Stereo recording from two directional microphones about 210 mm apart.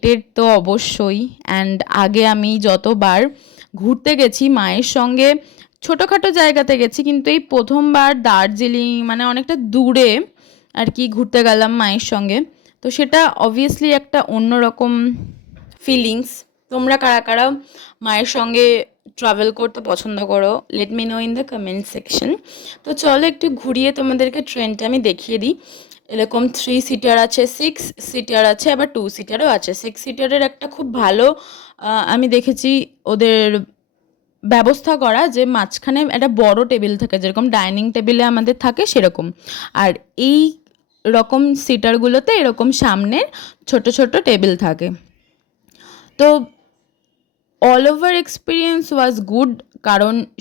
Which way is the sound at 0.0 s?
40° left (ahead or behind).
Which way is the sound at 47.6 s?
35° left (ahead or behind).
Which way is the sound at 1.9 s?
40° left (ahead or behind).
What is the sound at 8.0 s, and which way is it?
Speech, 45° left (ahead or behind).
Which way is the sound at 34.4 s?
40° left (ahead or behind).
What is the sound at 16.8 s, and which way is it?
Speech, 35° left (ahead or behind).